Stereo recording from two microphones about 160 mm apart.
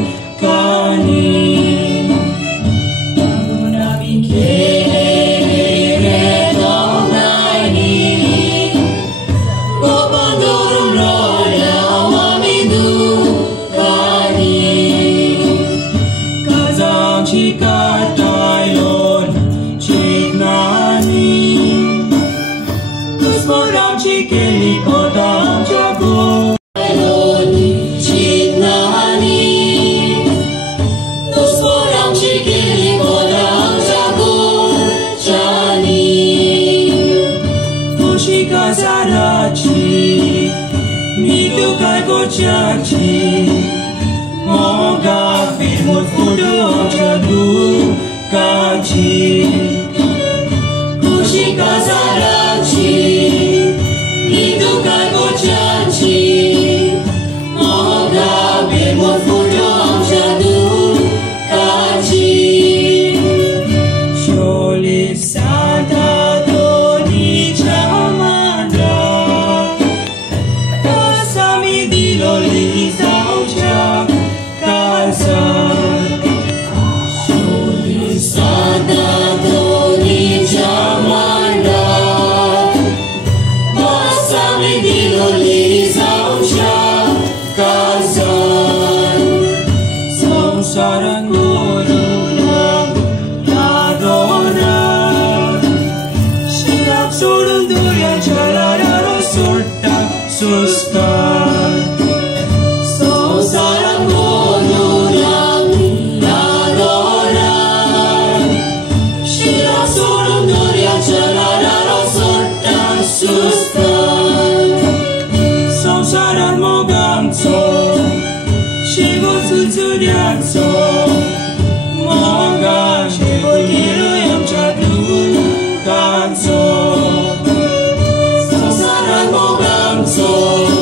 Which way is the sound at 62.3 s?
40° left (ahead or behind).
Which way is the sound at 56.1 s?
35° left (ahead or behind).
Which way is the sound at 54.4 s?
40° left (ahead or behind).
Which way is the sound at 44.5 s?
35° left (ahead or behind).